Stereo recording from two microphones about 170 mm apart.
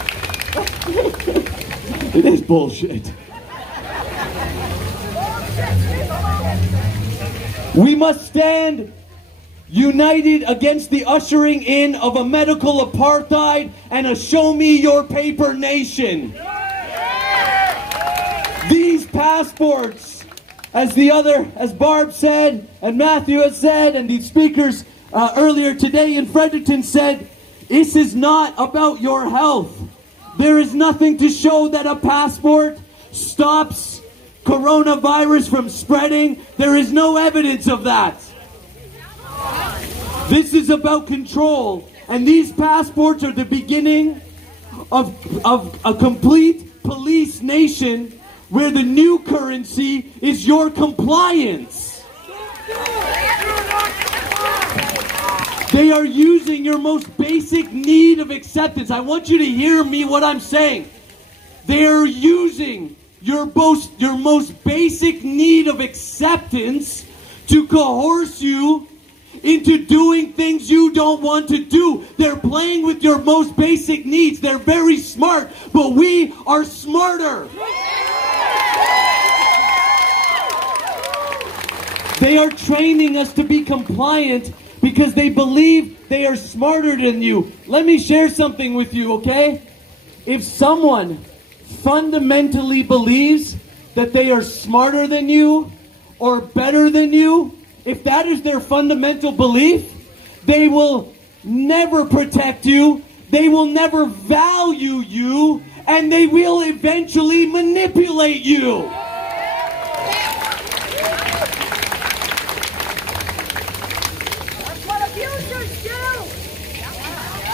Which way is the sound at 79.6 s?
65° right (ahead or behind).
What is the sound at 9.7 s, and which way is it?
Speech, 40° left (ahead or behind).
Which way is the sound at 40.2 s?
35° left (ahead or behind).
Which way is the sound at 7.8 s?
35° left (ahead or behind).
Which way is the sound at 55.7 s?
35° left (ahead or behind).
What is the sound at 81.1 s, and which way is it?
Applause, 50° right (ahead or behind).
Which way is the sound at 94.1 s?
30° left (ahead or behind).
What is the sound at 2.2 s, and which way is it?
Speech, 35° left (ahead or behind).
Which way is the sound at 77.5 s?
55° right (ahead or behind).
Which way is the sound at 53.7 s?
55° right (ahead or behind).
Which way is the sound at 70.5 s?
35° left (ahead or behind).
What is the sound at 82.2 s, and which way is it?
Music, 35° left (ahead or behind).